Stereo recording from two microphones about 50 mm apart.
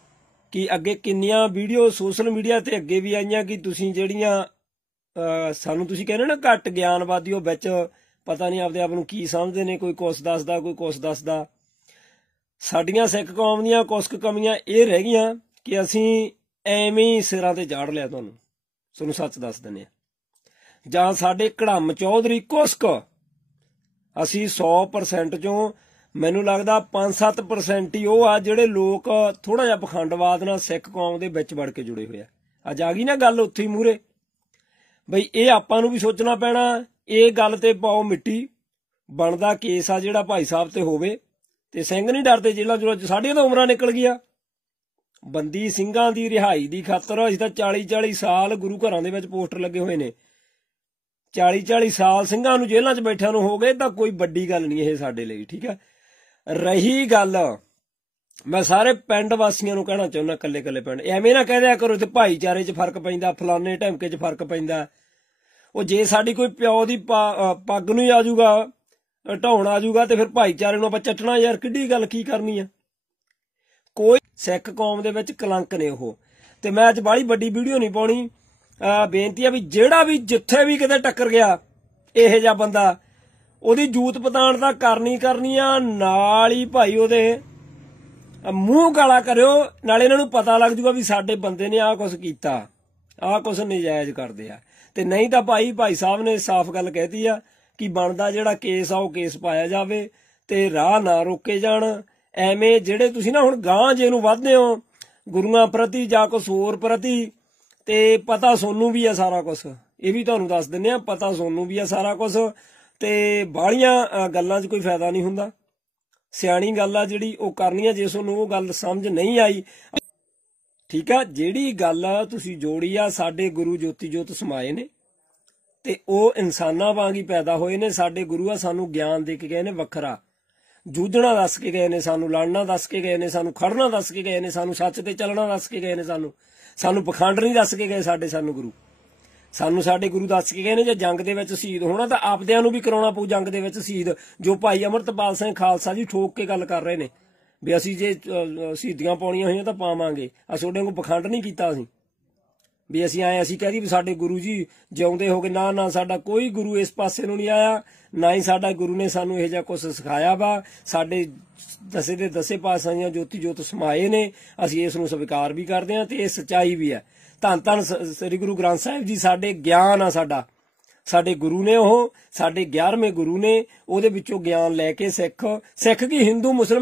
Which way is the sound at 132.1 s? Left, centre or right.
Left.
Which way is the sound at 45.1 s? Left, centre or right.
Left.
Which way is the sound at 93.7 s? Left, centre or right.
Centre.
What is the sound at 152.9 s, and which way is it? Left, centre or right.
A man's voice, left.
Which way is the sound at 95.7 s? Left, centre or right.
Left.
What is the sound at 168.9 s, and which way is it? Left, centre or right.
Speech, left.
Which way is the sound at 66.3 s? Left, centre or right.
Left.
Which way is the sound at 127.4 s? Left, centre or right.
Left.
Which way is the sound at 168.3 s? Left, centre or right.
Left.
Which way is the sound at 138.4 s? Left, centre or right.
Left.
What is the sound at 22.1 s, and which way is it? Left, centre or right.
Speech, left.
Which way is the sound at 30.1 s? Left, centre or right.
Centre.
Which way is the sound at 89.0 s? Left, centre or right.
Left.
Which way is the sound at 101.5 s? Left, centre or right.
Centre.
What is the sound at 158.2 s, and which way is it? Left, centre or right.
Speech, left.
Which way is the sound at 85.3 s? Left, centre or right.
Left.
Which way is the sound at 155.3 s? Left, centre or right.
Centre.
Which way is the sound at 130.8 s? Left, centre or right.
Left.